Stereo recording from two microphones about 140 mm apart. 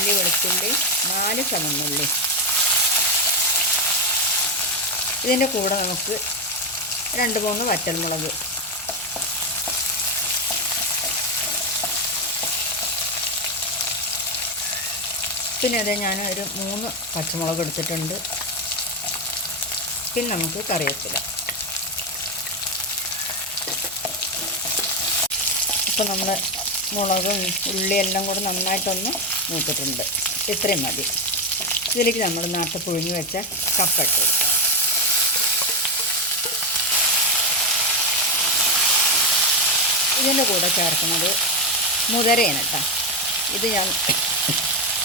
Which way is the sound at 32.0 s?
80° left.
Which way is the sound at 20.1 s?
60° left (ahead or behind).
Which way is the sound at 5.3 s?
75° left (ahead or behind).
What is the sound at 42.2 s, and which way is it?
Frying, 90° left.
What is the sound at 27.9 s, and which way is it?
Frying, 65° left (ahead or behind).